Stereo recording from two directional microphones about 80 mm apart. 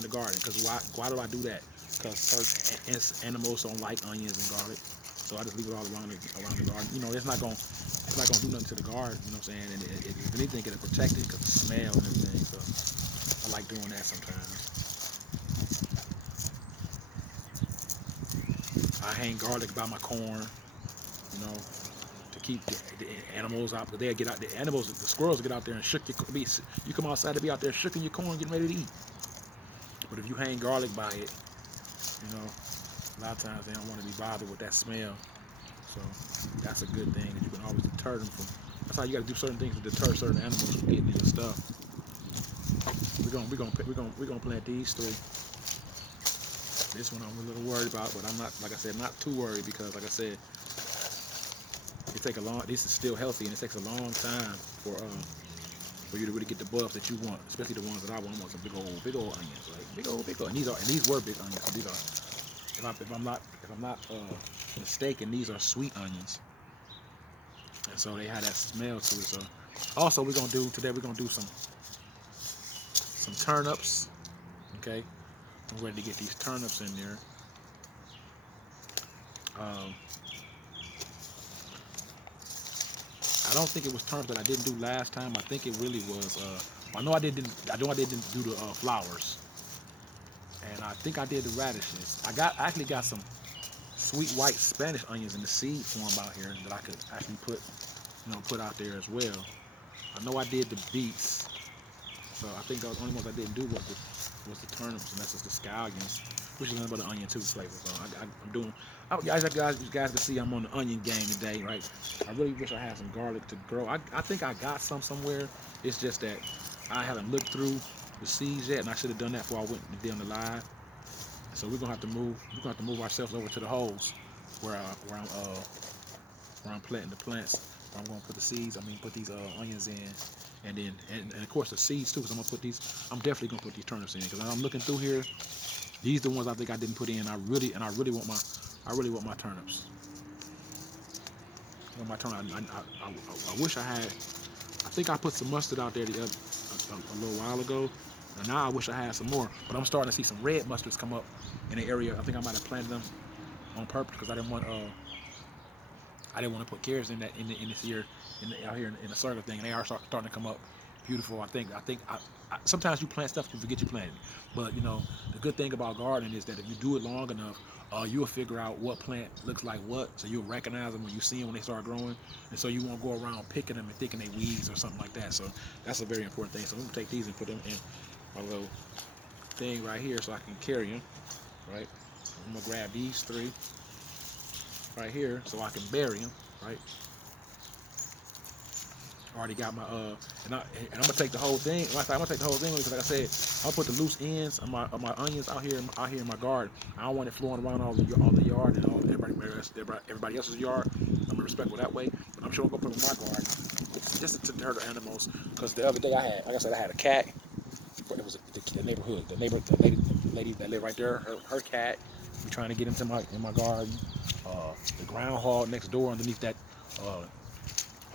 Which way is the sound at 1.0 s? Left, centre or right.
Centre.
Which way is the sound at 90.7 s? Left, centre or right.
Centre.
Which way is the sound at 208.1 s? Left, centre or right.
Right.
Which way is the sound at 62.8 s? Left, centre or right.
Right.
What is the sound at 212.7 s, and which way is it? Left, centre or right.
Speech, right.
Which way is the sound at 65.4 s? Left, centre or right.
Centre.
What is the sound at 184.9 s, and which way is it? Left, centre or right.
Speech, centre.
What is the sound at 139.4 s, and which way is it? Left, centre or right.
Speech, centre.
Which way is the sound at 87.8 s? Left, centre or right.
Centre.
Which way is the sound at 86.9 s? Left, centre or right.
Centre.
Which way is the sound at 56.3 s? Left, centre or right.
Centre.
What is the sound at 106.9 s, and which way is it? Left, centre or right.
Speech, centre.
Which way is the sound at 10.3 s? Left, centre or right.
Left.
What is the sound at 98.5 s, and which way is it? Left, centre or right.
Speech, right.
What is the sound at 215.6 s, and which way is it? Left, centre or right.
Speech, centre.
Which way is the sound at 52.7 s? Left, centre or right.
Centre.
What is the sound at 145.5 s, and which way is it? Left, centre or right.
Speech, centre.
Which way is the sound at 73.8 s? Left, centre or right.
Right.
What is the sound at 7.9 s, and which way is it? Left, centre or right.
Speech, left.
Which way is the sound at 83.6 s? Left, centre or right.
Left.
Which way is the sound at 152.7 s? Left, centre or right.
Centre.